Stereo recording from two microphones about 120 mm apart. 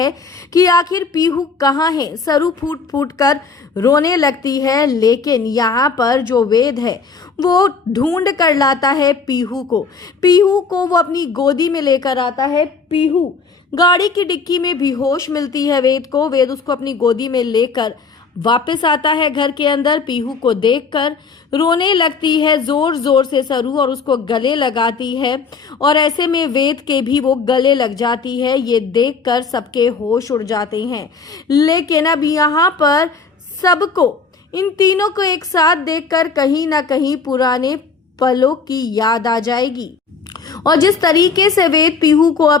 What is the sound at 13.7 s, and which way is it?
A woman's voice, 30° left (ahead or behind).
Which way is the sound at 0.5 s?
30° left (ahead or behind).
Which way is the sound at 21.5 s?
35° left (ahead or behind).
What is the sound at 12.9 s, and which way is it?
Speech, 50° left (ahead or behind).